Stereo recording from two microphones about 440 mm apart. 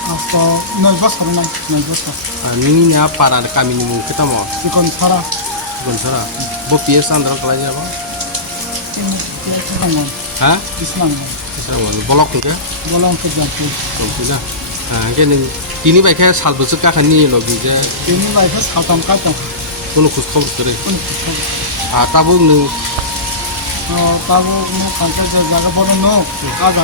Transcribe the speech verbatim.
Hasta nós basta não, nós basta. Ah, ninguém é parar caminho muito que tamo. E quando para? Quando para? Vou pieza andar com a gente agora? Hah? Islam. Islam. Bolok tu ke? Bolok tu jangan. Bolok tu. Ah, jadi ini baik kan hal besar kan ni lagi je. Ini baik kan hal tam kacau. Pun khusus kau betul. Ah, tahu ni. Ah, tahu ni kan kerja jaga pun no.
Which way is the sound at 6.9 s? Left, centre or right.
Right.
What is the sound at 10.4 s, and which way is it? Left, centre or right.
Speech, right.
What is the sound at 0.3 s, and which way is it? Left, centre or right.
Speech, right.